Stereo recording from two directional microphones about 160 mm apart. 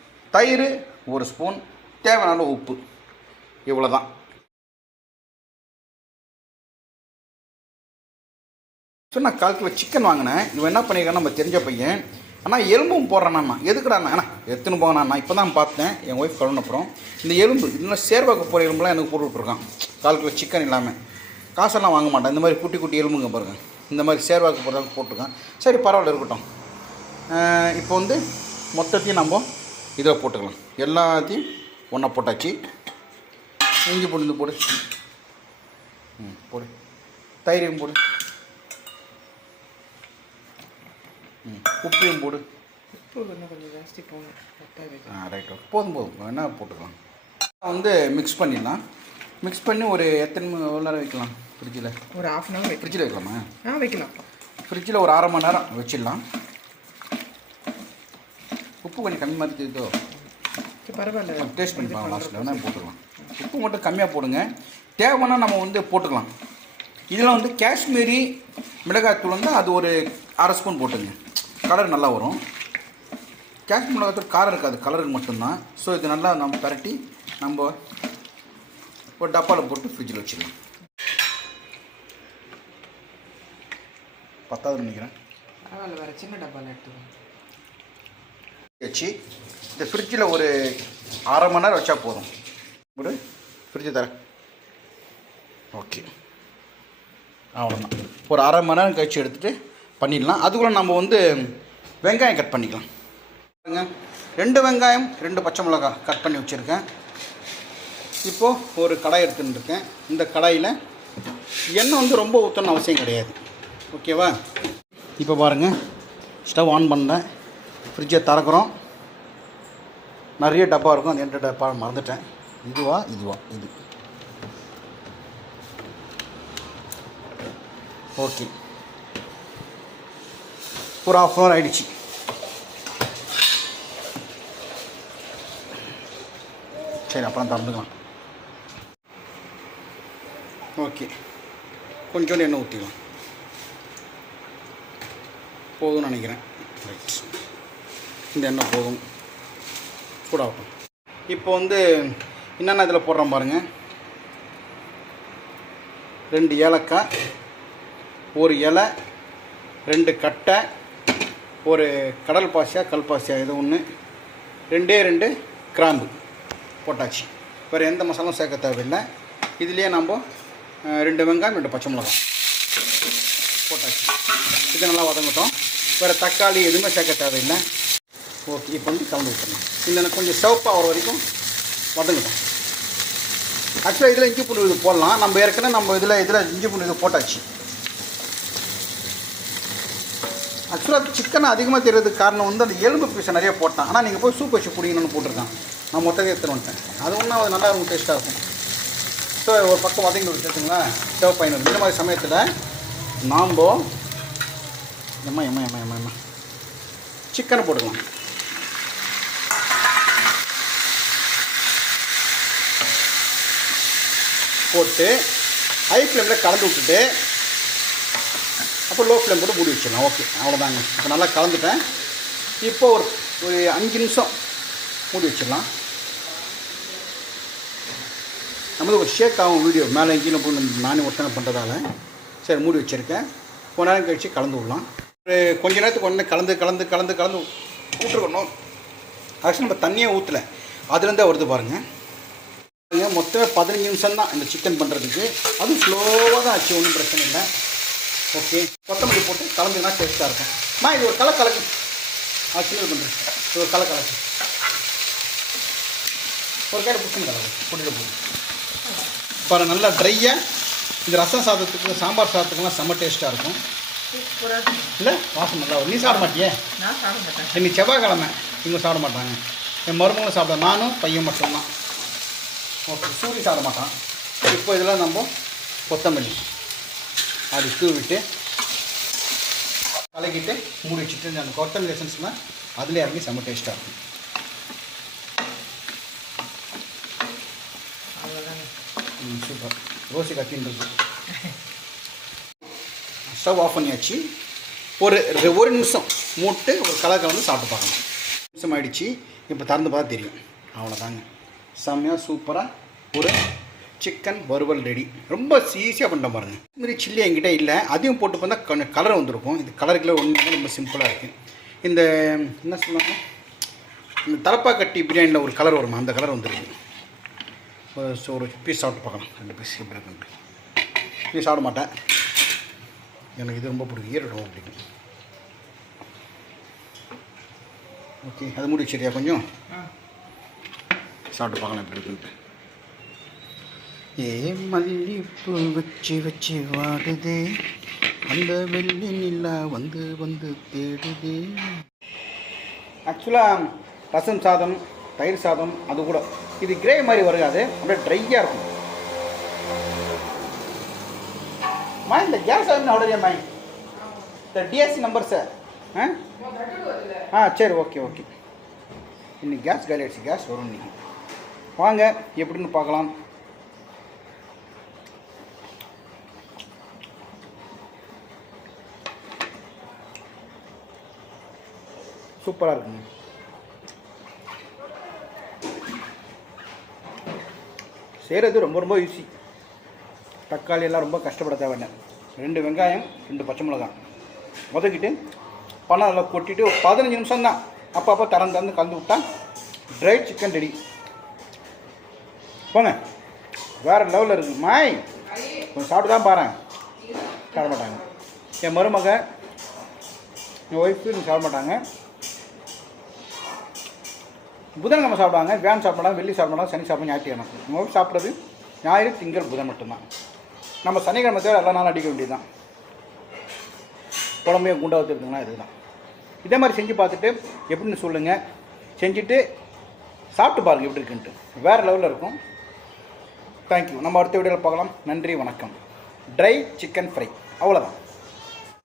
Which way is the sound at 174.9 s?
5° right (ahead or behind).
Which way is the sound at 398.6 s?
5° right (ahead or behind).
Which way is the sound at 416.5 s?
10° right (ahead or behind).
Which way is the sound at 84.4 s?
5° right (ahead or behind).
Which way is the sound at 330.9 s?
5° left (ahead or behind).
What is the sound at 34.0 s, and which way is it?
Speech, 10° right (ahead or behind).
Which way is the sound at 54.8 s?
20° right (ahead or behind).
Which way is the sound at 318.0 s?
Centre (ahead or behind).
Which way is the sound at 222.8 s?
5° left (ahead or behind).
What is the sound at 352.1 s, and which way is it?
Speech, centre (ahead or behind).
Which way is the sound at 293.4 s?
10° right (ahead or behind).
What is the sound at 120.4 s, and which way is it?
A man's voice, 10° left (ahead or behind).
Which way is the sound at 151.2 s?
5° left (ahead or behind).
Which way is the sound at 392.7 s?
5° right (ahead or behind).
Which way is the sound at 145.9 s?
Centre (ahead or behind).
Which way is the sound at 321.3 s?
5° left (ahead or behind).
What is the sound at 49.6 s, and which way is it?
Speech, 20° right (ahead or behind).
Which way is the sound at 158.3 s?
15° left (ahead or behind).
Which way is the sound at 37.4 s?
10° right (ahead or behind).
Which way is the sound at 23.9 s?
5° right (ahead or behind).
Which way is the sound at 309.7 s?
5° left (ahead or behind).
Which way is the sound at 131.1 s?
15° left (ahead or behind).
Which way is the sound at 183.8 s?
Centre (ahead or behind).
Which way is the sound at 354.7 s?
Centre (ahead or behind).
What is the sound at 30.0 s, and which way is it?
A man's voice, centre (ahead or behind).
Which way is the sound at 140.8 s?
5° left (ahead or behind).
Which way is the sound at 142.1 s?
Centre (ahead or behind).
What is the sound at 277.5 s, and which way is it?
Stir, 5° right (ahead or behind).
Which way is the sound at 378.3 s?
5° right (ahead or behind).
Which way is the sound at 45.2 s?
10° right (ahead or behind).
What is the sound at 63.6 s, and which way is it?
Speech, 15° right (ahead or behind).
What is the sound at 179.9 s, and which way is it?
Speech, centre (ahead or behind).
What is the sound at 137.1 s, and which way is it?
A man's voice, 5° left (ahead or behind).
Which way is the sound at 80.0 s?
25° right (ahead or behind).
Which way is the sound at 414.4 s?
10° right (ahead or behind).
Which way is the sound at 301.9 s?
20° left (ahead or behind).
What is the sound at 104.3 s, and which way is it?
Speech, centre (ahead or behind).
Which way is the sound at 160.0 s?
10° left (ahead or behind).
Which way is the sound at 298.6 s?
Centre (ahead or behind).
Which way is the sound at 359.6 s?
5° right (ahead or behind).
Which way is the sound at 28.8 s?
15° left (ahead or behind).